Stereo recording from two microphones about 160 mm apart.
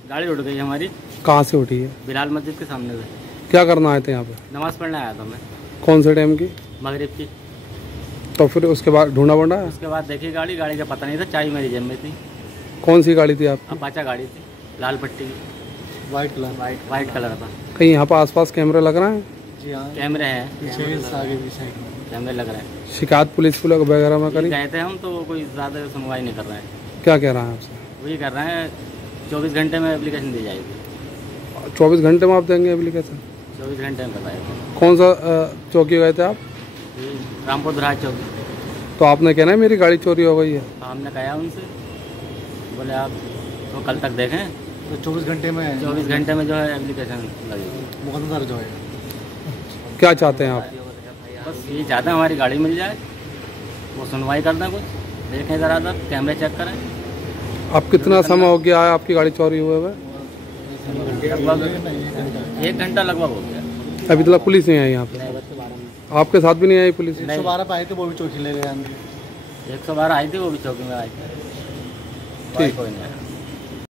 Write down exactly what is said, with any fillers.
गाड़ी उड़ गई हमारी। कहाँ से उठी है? बिलाल मस्जिद के सामने से। क्या करना आए थे यहाँ पे? नमाज पढ़ने आया था मैं। कौन से टाइम की? मगरिब की। तो फिर उसके बाद ढूंढा वूंढा? उसके बाद देखी गाड़ी गाड़ी का पता नहीं था, चाय मेरी जेब में थी। कौन सी गाड़ी थी आपकी? अपाचा गाड़ी थी, लाल पट्टी की, white colour white white colour था। कहीं यहाँ पर आसपास कैमरे लग रहे हैं? जी हाँ कैमरे हैं, आगे पीछे कैमरे लग रहे हैं। शिकायत पुलिस वगैरह में करी? गए थे हम, तो कोई ज़्यादा सुनवाई नहीं कर रहे हैं। क्या कह रहे हैं आपसे? वही कर रहे हैं चौबीस घंटे में एप्लीकेशन दी जाएगी। चौबीस घंटे में आप देंगे एप्लीकेशन? चौबीस घंटे में बताया। कौन सा चौकी गए थे आप? रामपुर धराज चौकी। तो आपने कहना है मेरी गाड़ी चोरी हो गई है? हमने कहा उनसे, बोले आप तो कल तक देखें, तो चौबीस घंटे में चौबीस घंटे में जो है एप्लीकेशन लगेगी, मुकदमा दर्ज होएगा। क्या चाहते हैं आप? बस ये चाहते हैं हमारी गाड़ी मिल जाए, वो सुनवाई कर दें, कुछ देखें ज़रा सा, कैमरे चेक करें। अब कितना समय हो गया है आपकी गाड़ी चोरी हुए हुए? लगभग एक घंटा लगभग हो गया। अभी तक पुलिस नहीं आई यहाँ पे? आपके साथ भी नहीं आई पुलिस? एक सौ बारह पे आई थी, वो भी चौकी ले गए। एक सौ बारह आई थी, वो भी चौकी में आई थी, कोई नहीं आया।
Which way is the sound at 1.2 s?
20° left (ahead or behind).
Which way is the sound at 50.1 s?
15° left (ahead or behind).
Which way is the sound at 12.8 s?
15° left (ahead or behind).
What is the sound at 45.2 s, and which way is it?
Speech, 25° left (ahead or behind).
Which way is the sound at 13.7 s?
5° left (ahead or behind).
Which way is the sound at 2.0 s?
5° left (ahead or behind).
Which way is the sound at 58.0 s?
15° left (ahead or behind).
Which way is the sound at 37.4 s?
5° left (ahead or behind).